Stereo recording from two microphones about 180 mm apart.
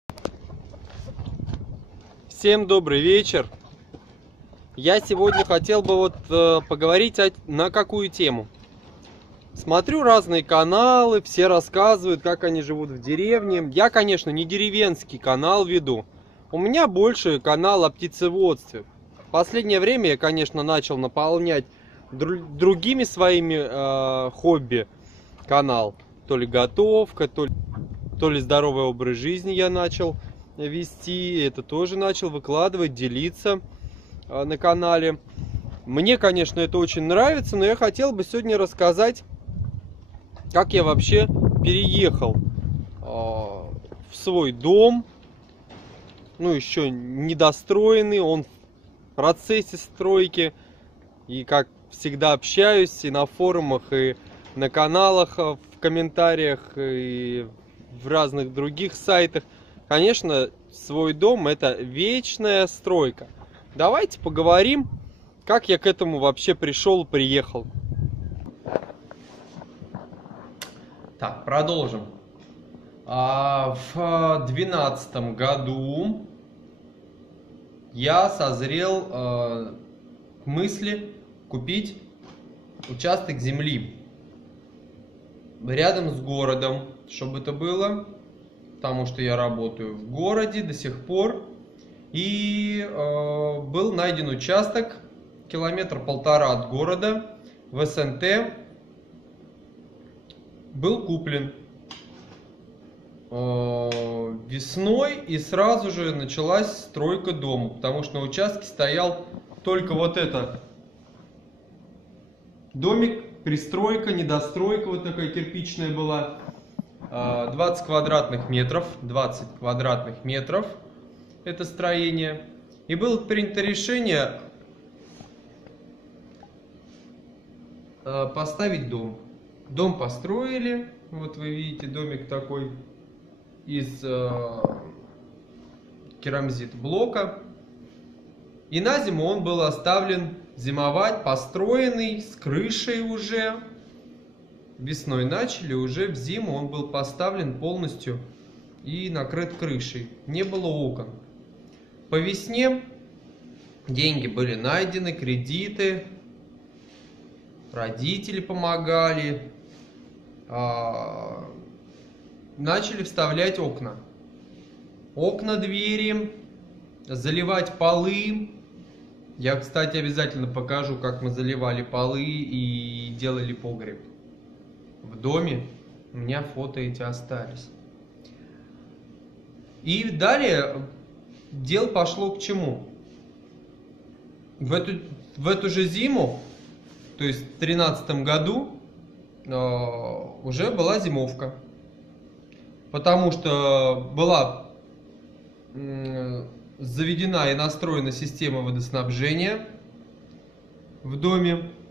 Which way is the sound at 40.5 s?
10° right (ahead or behind).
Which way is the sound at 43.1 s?
15° right (ahead or behind).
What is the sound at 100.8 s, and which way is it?
Speech, 5° right (ahead or behind).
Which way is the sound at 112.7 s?
15° left (ahead or behind).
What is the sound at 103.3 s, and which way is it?
Speech, 5° right (ahead or behind).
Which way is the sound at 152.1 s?
Centre (ahead or behind).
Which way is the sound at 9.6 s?
10° right (ahead or behind).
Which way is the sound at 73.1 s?
5° right (ahead or behind).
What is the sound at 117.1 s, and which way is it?
A man's voice, centre (ahead or behind).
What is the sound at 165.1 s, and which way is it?
Speech, centre (ahead or behind).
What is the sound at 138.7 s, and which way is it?
A man's voice, centre (ahead or behind).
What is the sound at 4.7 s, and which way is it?
Speech, 10° right (ahead or behind).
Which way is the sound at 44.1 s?
10° right (ahead or behind).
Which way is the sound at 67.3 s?
10° right (ahead or behind).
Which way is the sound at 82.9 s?
5° right (ahead or behind).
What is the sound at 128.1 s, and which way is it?
A man's voice, 5° right (ahead or behind).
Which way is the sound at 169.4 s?
Centre (ahead or behind).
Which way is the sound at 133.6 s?
5° right (ahead or behind).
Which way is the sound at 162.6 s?
Centre (ahead or behind).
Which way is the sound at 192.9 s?
Centre (ahead or behind).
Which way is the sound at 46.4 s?
10° right (ahead or behind).